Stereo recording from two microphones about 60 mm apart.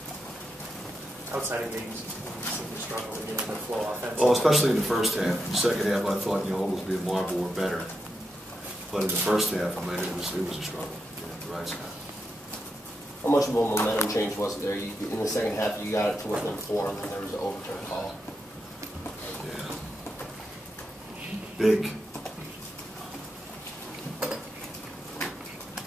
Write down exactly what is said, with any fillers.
outside of games, you seem to struggle to get into the flow offensively. Well, especially in the first half. In the second half, I thought, you know, Oglesby and Marble were better. But in the first half, I mean, it was it was a struggle. Yeah, right, Scott. How much of a momentum change was it there? You, in the second half, you got it to within four, and then there was an overturn call. Yeah. Big.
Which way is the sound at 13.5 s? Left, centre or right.
Left.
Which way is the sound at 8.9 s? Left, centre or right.
Centre.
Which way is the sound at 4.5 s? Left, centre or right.
Centre.